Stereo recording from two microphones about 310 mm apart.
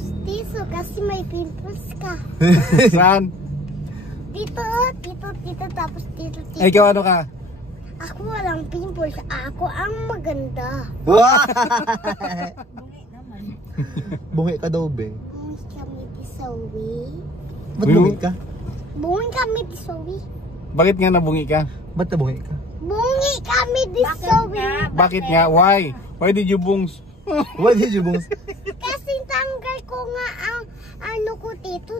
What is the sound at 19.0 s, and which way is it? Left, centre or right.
A child's voice, centre.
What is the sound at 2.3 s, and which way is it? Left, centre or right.
Speech, centre.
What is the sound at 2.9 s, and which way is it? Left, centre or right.
A man's voice, centre.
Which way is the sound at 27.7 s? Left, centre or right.
Centre.